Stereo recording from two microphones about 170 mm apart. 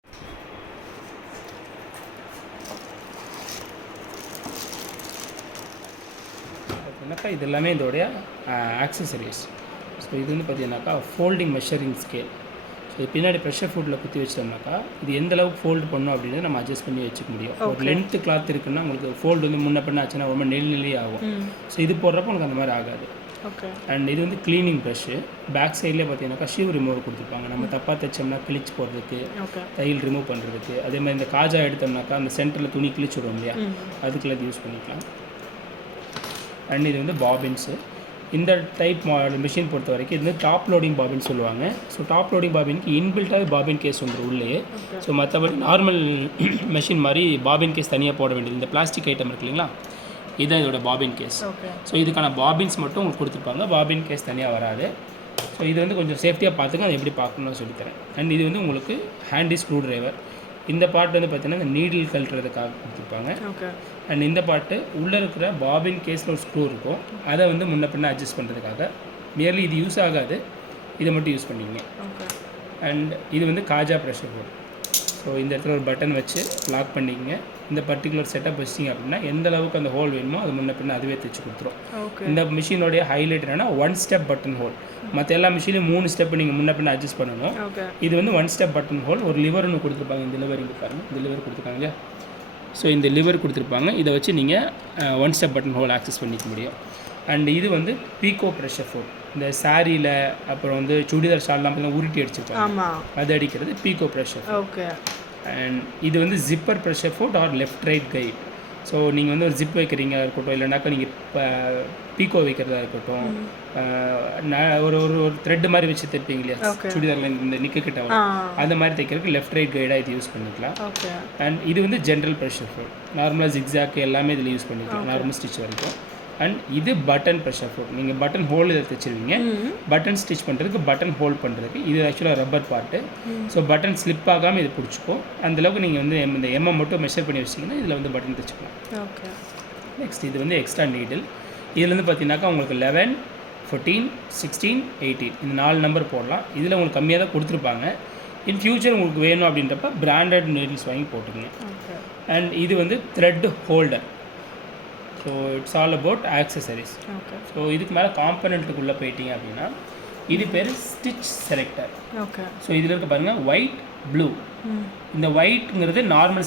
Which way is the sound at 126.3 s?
65° right (ahead or behind).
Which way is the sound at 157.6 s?
70° right (ahead or behind).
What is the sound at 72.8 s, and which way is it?
Speech, 70° right (ahead or behind).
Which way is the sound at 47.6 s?
40° right (ahead or behind).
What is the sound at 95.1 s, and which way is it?
Speech, 90° right.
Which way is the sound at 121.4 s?
65° right (ahead or behind).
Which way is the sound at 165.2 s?
90° right.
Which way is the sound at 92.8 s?
90° right.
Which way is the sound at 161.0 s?
90° right.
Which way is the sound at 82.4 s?
65° right (ahead or behind).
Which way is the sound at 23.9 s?
60° right (ahead or behind).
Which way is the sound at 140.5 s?
70° right (ahead or behind).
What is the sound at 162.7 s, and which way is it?
Speech, 90° right.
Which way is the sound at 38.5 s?
60° right (ahead or behind).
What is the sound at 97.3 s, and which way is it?
Speech, 70° right (ahead or behind).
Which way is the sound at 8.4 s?
55° right (ahead or behind).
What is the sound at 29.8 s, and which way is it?
Speech, 60° right (ahead or behind).